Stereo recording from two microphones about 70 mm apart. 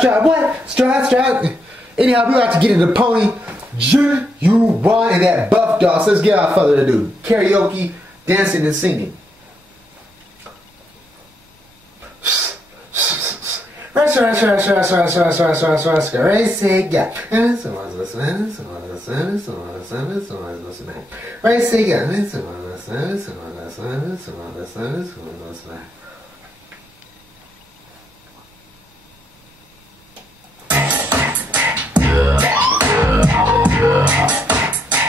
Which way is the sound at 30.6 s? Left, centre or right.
Right.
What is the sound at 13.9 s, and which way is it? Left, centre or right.
Speech, right.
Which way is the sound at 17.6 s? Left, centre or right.
Centre.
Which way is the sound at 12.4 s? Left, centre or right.
Right.